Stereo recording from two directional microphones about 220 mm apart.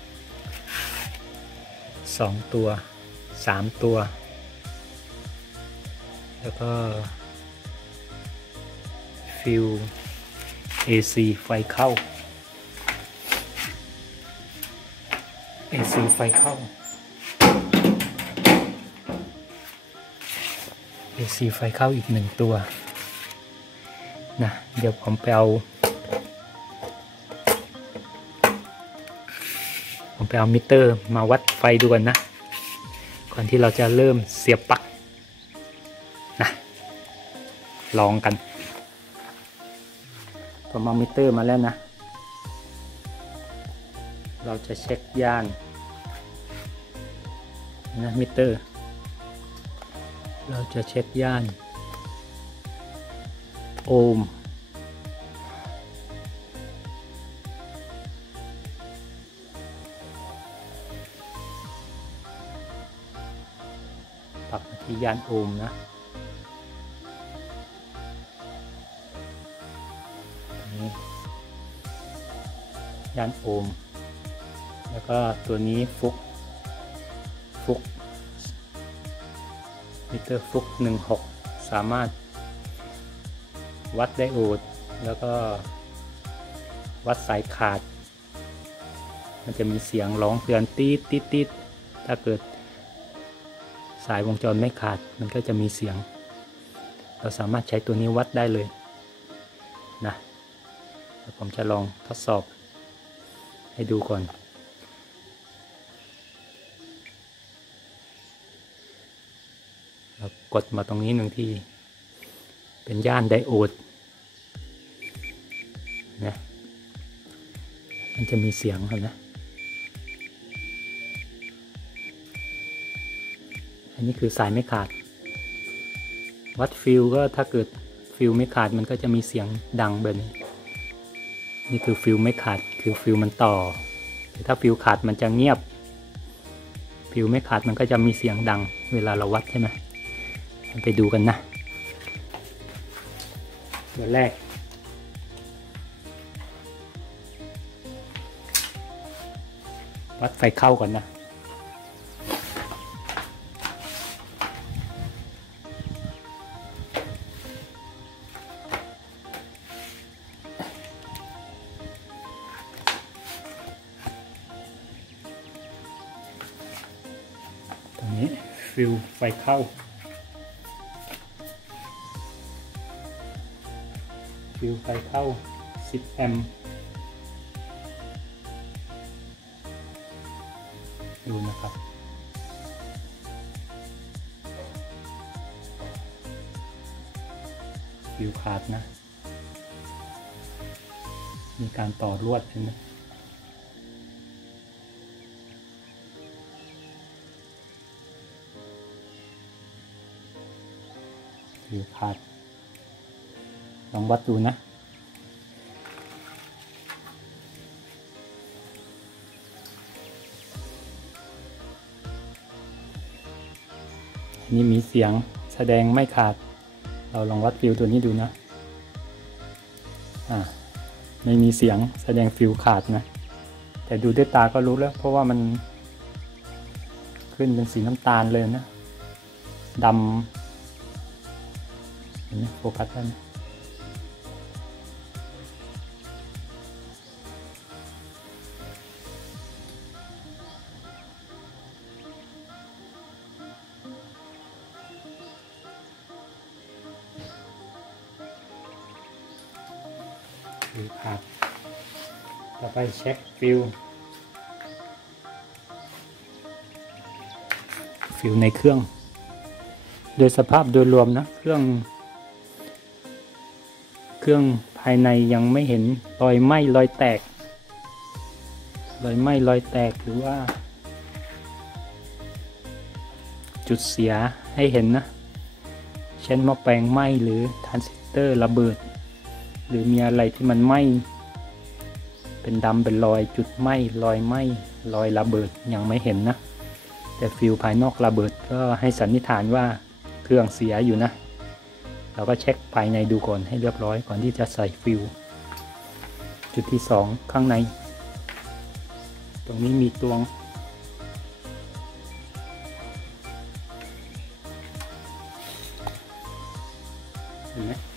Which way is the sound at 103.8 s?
Centre (ahead or behind).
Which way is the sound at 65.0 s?
Centre (ahead or behind).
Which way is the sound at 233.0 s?
20° right (ahead or behind).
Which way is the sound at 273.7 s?
Centre (ahead or behind).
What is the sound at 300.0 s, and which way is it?
Speech, 25° left (ahead or behind).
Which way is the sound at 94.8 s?
Centre (ahead or behind).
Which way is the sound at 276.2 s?
Centre (ahead or behind).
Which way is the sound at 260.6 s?
20° right (ahead or behind).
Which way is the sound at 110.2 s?
Centre (ahead or behind).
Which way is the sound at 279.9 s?
Centre (ahead or behind).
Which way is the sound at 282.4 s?
Centre (ahead or behind).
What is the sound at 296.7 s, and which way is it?
Speech, 15° right (ahead or behind).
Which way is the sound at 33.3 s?
5° left (ahead or behind).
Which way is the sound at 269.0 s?
5° left (ahead or behind).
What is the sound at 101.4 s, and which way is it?
Speech, centre (ahead or behind).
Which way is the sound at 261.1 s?
5° right (ahead or behind).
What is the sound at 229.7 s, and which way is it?
Speech, 20° right (ahead or behind).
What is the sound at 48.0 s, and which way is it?
Speech, centre (ahead or behind).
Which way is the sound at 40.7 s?
10° right (ahead or behind).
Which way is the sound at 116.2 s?
Centre (ahead or behind).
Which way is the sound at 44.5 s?
Centre (ahead or behind).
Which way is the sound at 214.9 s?
30° right (ahead or behind).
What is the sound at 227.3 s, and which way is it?
Speech, 15° right (ahead or behind).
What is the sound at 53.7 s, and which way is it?
Speech, 5° left (ahead or behind).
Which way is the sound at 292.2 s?
5° right (ahead or behind).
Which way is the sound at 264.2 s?
Centre (ahead or behind).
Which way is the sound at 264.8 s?
10° left (ahead or behind).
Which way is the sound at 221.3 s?
25° right (ahead or behind).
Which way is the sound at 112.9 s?
Centre (ahead or behind).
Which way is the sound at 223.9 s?
15° right (ahead or behind).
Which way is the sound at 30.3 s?
Centre (ahead or behind).